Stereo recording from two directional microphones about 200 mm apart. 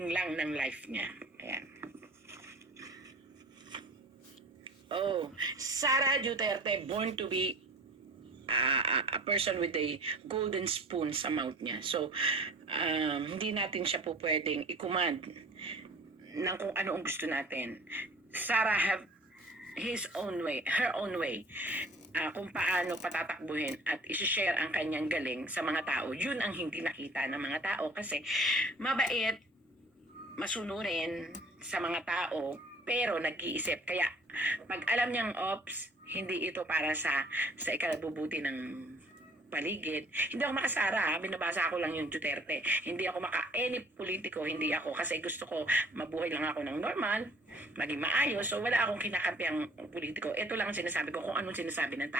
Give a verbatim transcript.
lang ng life niya. Ayan. Oh, Sara Duterte, born to be uh, a person with a golden spoon sa mouth niya. So, um, hindi natin siya po pwedeng i-command ng kung ano ang gusto natin. Sara have his own way, her own way, uh, kung paano patatakbuhin at isi-share ang kanyang galing sa mga tao. Yun ang hindi nakita ng mga tao kasi mabait, masunurin sa mga tao, pero nag-iisip. Kaya pag alam niyang, ops, hindi ito para sa sa ikalabubuti ng paligid. Hindi ako makasara, ha? Binabasa ko lang yung Duterte. Hindi ako maka any politiko, hindi ako kasi gusto ko mabuhay lang ako ng normal, maging maayos. So wala akong kinakampiang politiko. Ito lang ang sinasabi ko kung anong sinasabi ng tao.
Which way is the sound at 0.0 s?
5° right (ahead or behind).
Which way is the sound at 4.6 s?
25° right (ahead or behind).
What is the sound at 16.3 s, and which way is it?
Speech, 15° right (ahead or behind).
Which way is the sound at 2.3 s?
15° right (ahead or behind).